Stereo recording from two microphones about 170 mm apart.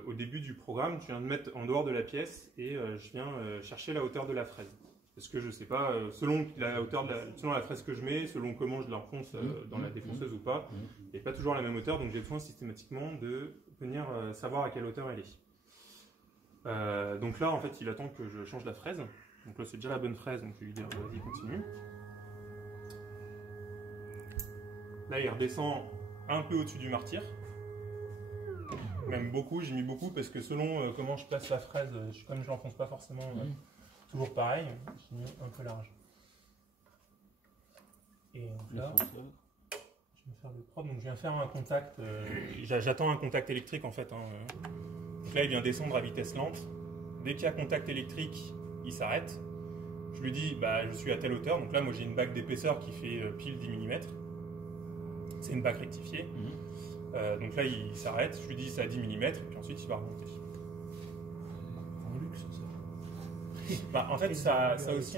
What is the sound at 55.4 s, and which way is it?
Speech, 60° right (ahead or behind).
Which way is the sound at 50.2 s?
55° right (ahead or behind).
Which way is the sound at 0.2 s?
20° right (ahead or behind).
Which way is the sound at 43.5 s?
50° right (ahead or behind).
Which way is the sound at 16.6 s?
10° right (ahead or behind).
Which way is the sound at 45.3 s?
50° right (ahead or behind).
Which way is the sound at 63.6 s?
60° right (ahead or behind).